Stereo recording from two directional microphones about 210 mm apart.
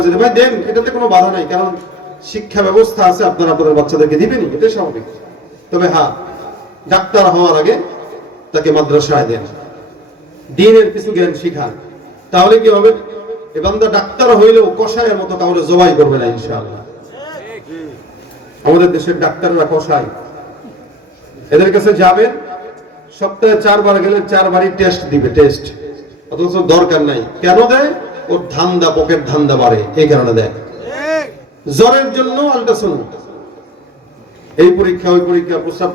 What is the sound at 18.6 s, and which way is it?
A man's voice, 50° right (ahead or behind).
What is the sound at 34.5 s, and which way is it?
A man's voice, 50° right (ahead or behind).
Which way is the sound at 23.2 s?
50° right (ahead or behind).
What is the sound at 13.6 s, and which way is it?
Speech, 50° right (ahead or behind).